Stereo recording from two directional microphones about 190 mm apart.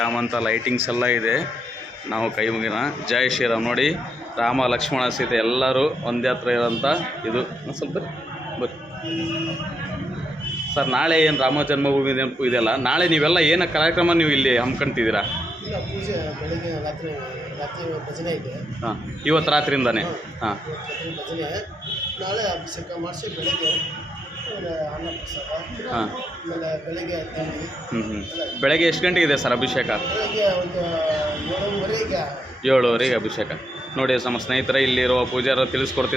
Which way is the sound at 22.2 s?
20° right (ahead or behind).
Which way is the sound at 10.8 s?
5° right (ahead or behind).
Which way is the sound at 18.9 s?
5° right (ahead or behind).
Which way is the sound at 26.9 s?
20° right (ahead or behind).